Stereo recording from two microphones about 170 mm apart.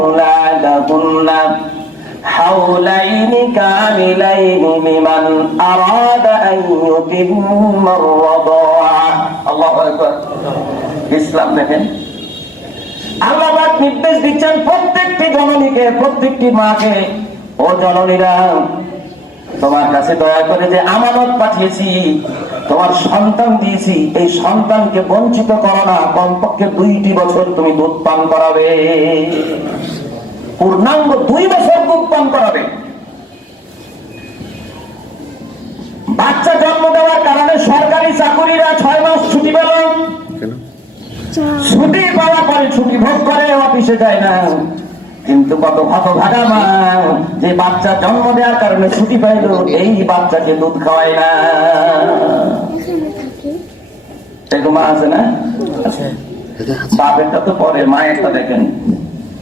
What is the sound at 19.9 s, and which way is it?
A man's voice, 15° right (ahead or behind).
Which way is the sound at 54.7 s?
15° right (ahead or behind).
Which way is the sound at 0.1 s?
15° right (ahead or behind).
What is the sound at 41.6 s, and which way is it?
A man's voice, 15° right (ahead or behind).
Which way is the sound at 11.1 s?
15° right (ahead or behind).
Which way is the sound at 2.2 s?
15° right (ahead or behind).